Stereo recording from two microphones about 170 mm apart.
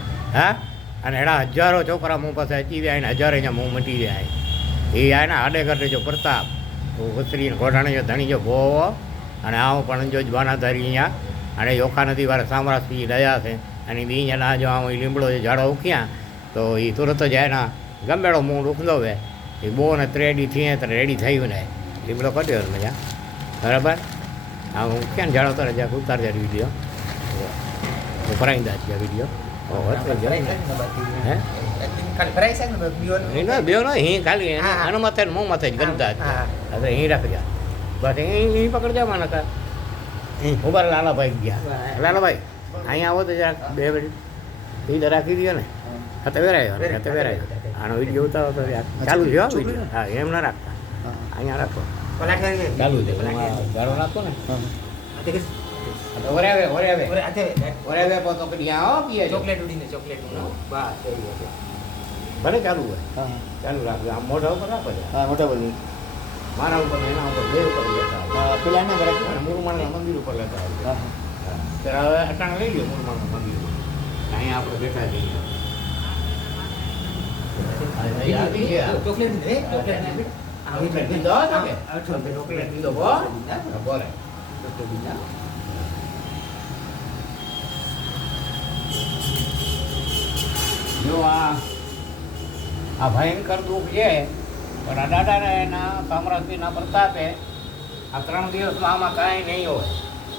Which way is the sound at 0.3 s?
5° left (ahead or behind).